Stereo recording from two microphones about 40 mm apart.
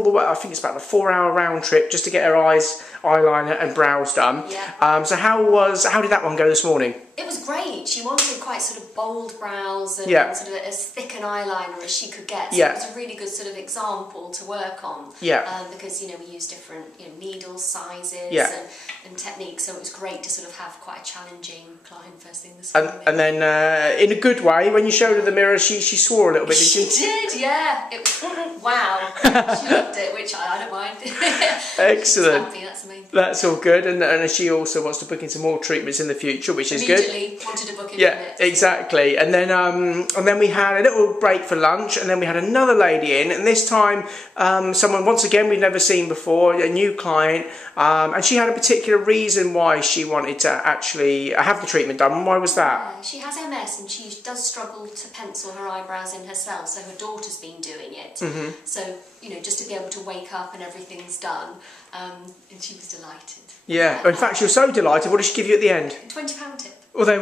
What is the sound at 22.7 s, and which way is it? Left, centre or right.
A man's voice, centre.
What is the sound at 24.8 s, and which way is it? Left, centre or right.
Speech, left.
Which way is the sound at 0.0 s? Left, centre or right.
Centre.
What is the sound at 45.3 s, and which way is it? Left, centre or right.
Speech, centre.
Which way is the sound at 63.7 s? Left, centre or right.
Centre.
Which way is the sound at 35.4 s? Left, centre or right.
Centre.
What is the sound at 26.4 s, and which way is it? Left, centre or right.
A woman's voice, centre.